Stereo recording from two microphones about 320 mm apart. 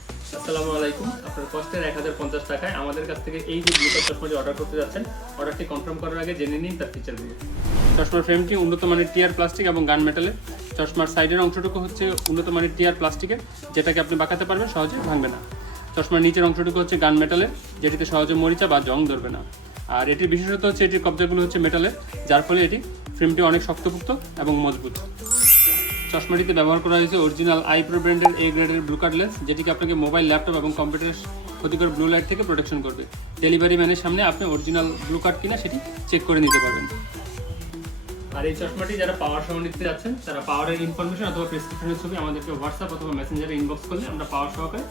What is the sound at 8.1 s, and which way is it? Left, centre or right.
Speech, centre.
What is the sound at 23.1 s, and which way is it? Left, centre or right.
Speech, centre.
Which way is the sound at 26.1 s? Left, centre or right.
Centre.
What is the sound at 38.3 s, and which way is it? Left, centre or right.
Speech, centre.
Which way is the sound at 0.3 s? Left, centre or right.
Centre.